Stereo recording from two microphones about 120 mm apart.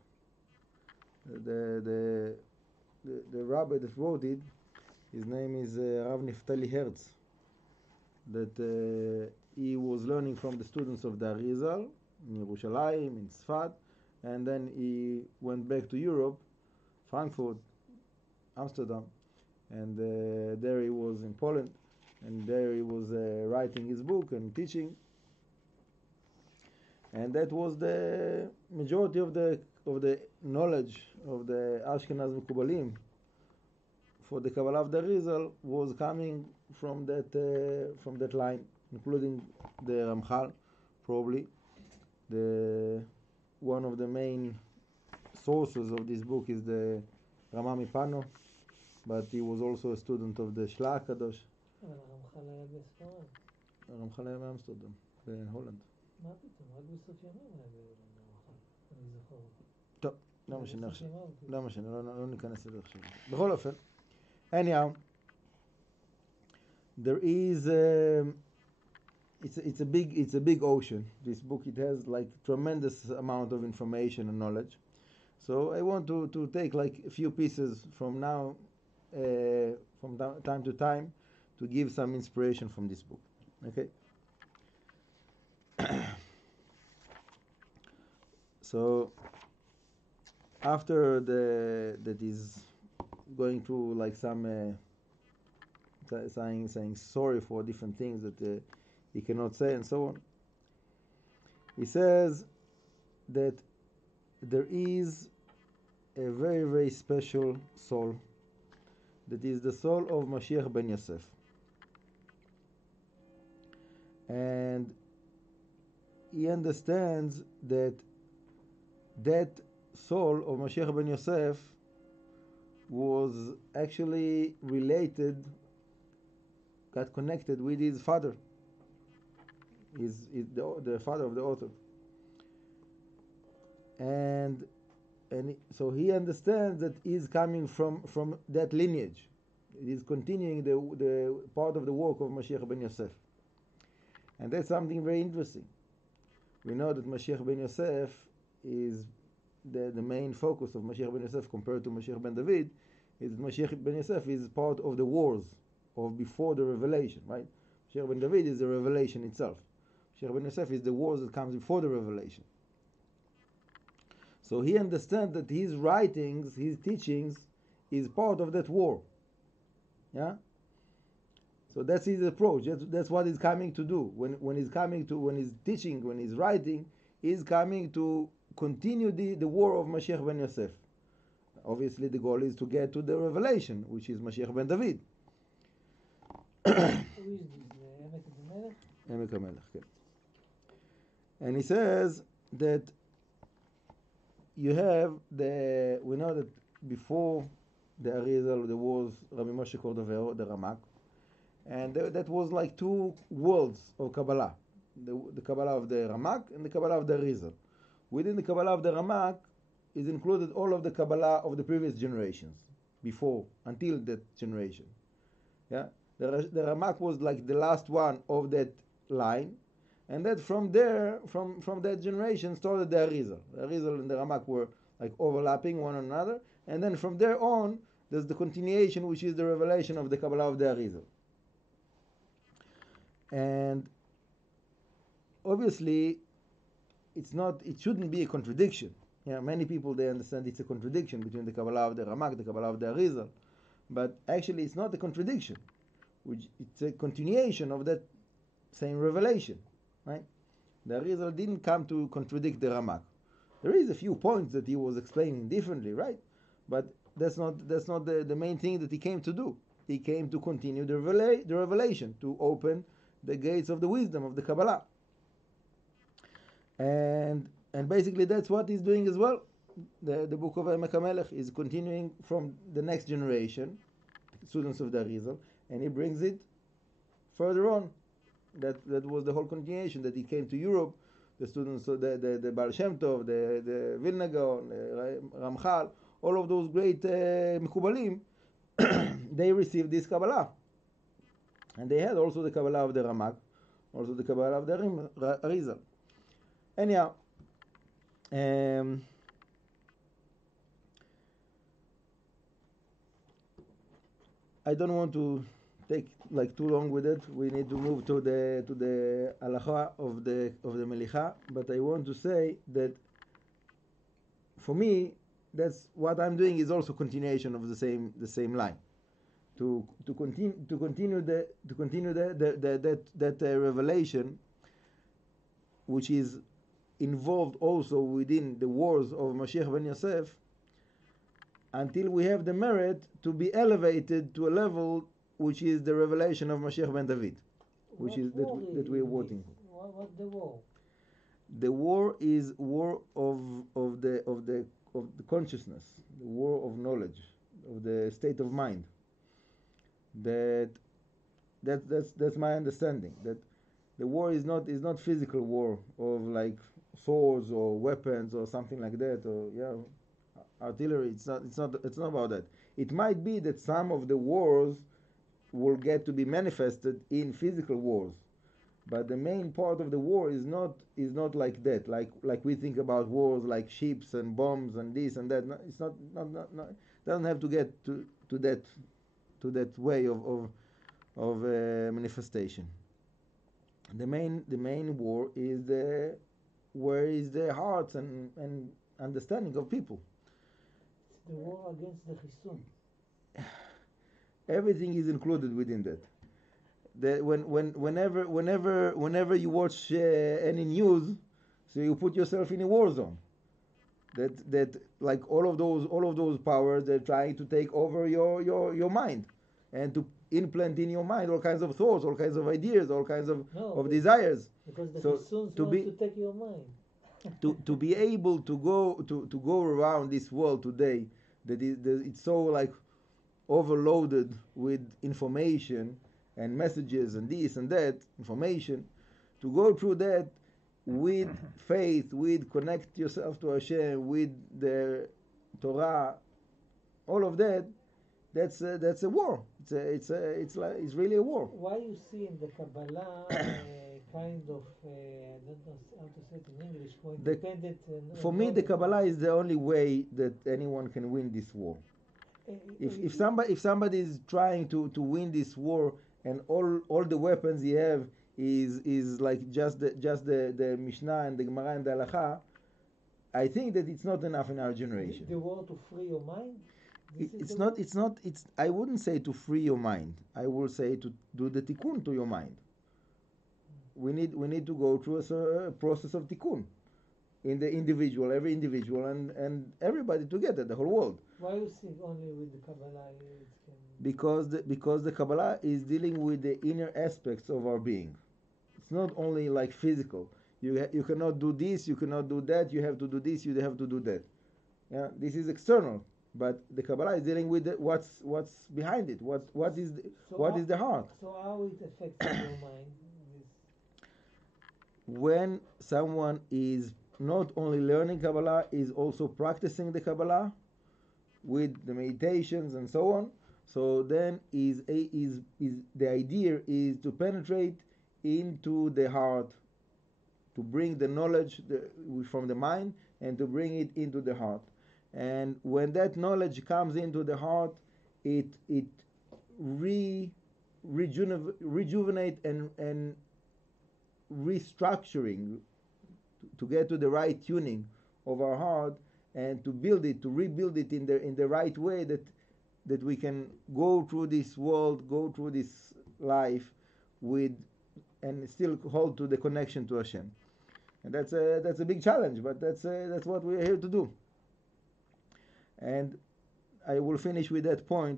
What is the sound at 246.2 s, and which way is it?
Speech, 15° left (ahead or behind).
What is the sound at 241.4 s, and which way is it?
Speech, 5° left (ahead or behind).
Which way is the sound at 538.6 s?
Centre (ahead or behind).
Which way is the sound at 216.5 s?
10° left (ahead or behind).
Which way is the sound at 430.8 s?
25° right (ahead or behind).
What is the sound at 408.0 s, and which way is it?
Speech, 20° left (ahead or behind).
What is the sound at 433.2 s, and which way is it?
Speech, 15° left (ahead or behind).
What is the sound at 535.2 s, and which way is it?
A man's voice, 15° left (ahead or behind).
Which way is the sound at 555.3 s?
5° left (ahead or behind).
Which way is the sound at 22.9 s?
15° left (ahead or behind).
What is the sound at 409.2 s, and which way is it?
A man's voice, 10° left (ahead or behind).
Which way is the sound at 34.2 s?
10° left (ahead or behind).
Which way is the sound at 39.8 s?
10° left (ahead or behind).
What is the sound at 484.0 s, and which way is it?
Speech, centre (ahead or behind).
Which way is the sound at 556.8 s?
5° left (ahead or behind).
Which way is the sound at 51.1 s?
15° left (ahead or behind).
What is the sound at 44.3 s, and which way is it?
Speech, centre (ahead or behind).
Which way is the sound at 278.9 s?
10° left (ahead or behind).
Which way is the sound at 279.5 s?
10° left (ahead or behind).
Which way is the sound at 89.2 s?
25° left (ahead or behind).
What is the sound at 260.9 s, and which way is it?
Speech, 25° left (ahead or behind).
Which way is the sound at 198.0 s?
25° left (ahead or behind).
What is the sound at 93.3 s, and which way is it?
Speech, 10° left (ahead or behind).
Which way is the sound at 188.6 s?
Centre (ahead or behind).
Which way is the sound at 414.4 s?
10° left (ahead or behind).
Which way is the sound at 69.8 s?
20° left (ahead or behind).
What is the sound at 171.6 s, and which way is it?
Speech, 15° left (ahead or behind).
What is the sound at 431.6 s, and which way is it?
Speech, 10° left (ahead or behind).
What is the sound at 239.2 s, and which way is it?
Speech, 15° left (ahead or behind).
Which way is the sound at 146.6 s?
15° left (ahead or behind).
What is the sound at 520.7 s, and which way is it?
Speech, 5° left (ahead or behind).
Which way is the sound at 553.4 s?
Centre (ahead or behind).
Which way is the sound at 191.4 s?
5° left (ahead or behind).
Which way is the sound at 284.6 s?
15° left (ahead or behind).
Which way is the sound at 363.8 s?
20° left (ahead or behind).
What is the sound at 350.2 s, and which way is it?
Speech, 5° left (ahead or behind).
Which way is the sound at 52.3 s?
40° left (ahead or behind).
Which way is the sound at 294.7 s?
5° left (ahead or behind).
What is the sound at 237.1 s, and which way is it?
Speech, 15° left (ahead or behind).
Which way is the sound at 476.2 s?
15° left (ahead or behind).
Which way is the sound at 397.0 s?
5° left (ahead or behind).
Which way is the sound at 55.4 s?
Centre (ahead or behind).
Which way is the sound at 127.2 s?
15° left (ahead or behind).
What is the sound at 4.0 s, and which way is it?
Speech, 10° right (ahead or behind).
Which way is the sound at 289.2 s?
15° left (ahead or behind).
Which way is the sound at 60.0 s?
Centre (ahead or behind).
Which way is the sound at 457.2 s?
5° left (ahead or behind).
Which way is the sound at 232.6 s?
5° left (ahead or behind).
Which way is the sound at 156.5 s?
20° left (ahead or behind).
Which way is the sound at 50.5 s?
20° left (ahead or behind).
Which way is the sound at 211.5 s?
20° left (ahead or behind).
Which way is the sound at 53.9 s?
10° left (ahead or behind).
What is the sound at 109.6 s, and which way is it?
Speech, 10° left (ahead or behind).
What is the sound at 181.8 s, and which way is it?
Speech, 15° left (ahead or behind).